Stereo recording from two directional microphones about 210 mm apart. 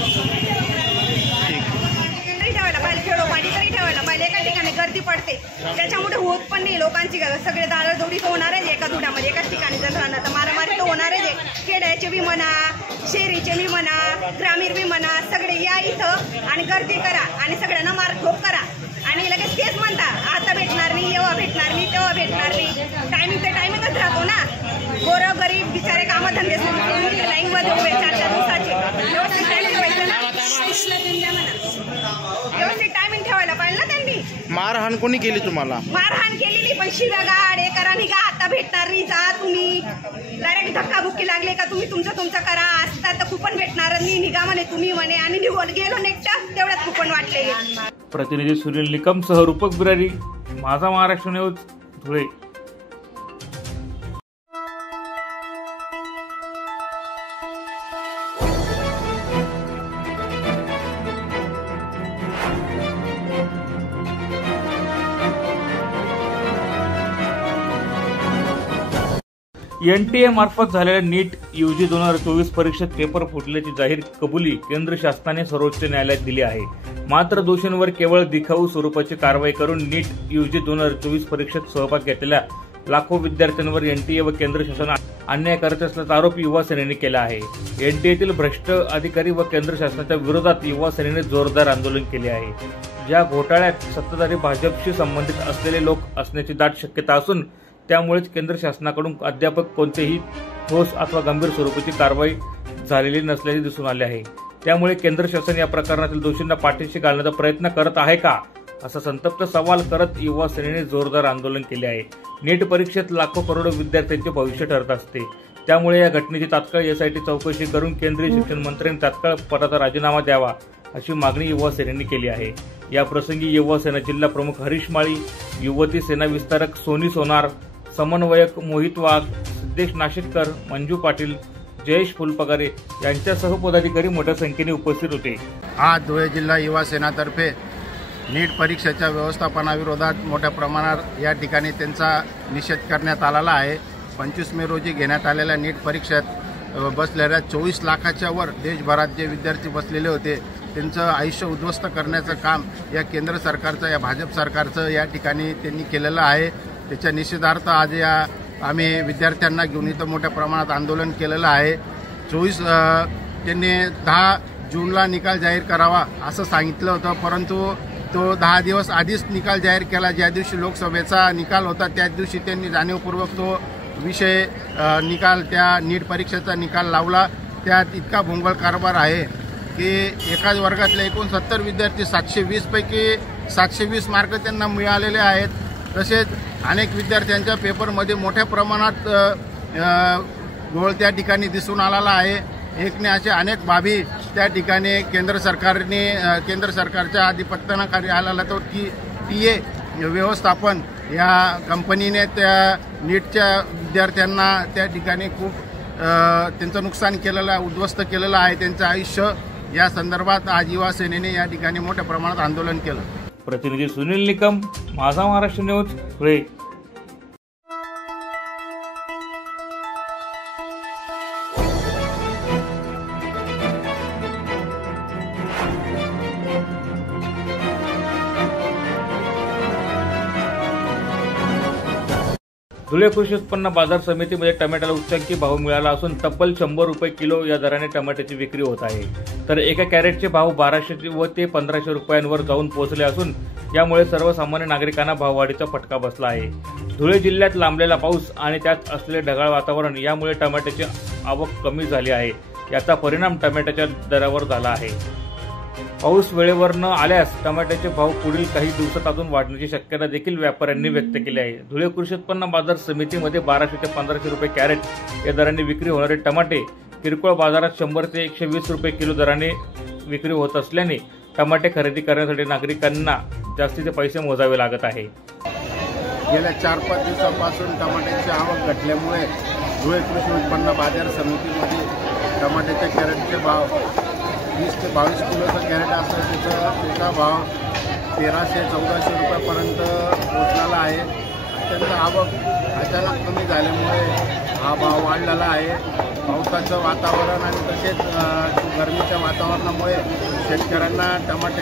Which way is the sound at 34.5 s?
Centre (ahead or behind).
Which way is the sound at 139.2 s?
Centre (ahead or behind).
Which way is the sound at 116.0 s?
10° left (ahead or behind).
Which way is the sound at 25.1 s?
10° right (ahead or behind).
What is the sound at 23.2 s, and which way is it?
Hubbub, 10° right (ahead or behind).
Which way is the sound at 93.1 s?
10° left (ahead or behind).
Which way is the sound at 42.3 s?
10° right (ahead or behind).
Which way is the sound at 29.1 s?
45° left (ahead or behind).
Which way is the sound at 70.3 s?
Centre (ahead or behind).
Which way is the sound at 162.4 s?
Centre (ahead or behind).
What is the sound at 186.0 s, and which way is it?
Speech, centre (ahead or behind).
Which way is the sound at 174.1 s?
Centre (ahead or behind).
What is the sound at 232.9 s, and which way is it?
Speech, 5° left (ahead or behind).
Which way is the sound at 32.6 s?
10° right (ahead or behind).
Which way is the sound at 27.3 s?
10° right (ahead or behind).